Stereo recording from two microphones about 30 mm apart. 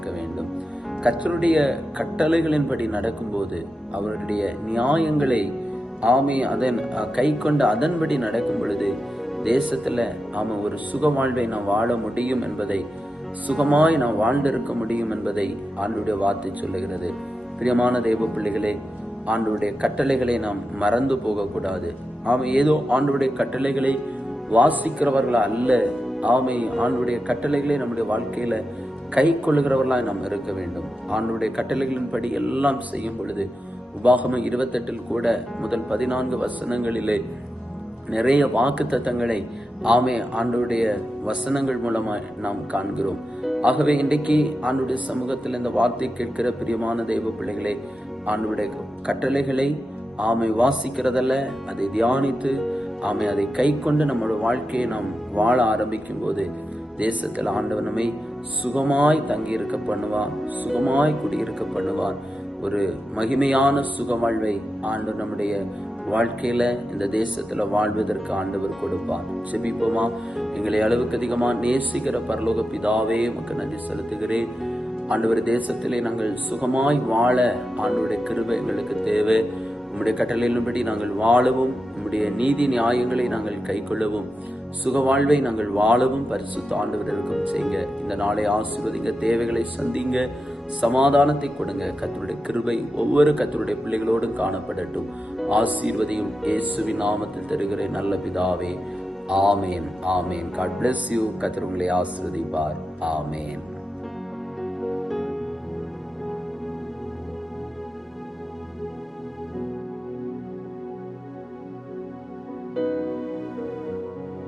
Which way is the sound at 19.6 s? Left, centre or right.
Right.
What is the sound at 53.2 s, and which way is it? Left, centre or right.
Speech, right.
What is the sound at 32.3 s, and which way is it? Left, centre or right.
Speech, right.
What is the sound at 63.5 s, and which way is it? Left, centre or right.
Speech, right.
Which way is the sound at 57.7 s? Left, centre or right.
Centre.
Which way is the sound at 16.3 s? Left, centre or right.
Right.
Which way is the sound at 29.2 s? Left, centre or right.
Right.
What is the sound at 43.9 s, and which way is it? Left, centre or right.
Music, right.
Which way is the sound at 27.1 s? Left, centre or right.
Right.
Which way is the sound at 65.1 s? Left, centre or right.
Right.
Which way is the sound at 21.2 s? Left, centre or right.
Centre.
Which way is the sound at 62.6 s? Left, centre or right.
Centre.